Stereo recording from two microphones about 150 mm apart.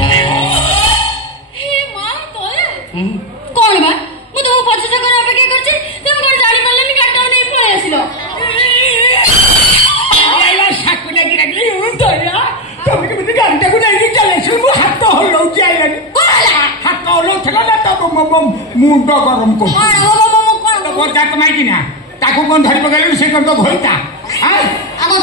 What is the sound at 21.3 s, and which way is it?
A man's voice, 20° left (ahead or behind).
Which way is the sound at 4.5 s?
40° left (ahead or behind).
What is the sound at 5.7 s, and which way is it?
Female singing, 40° left (ahead or behind).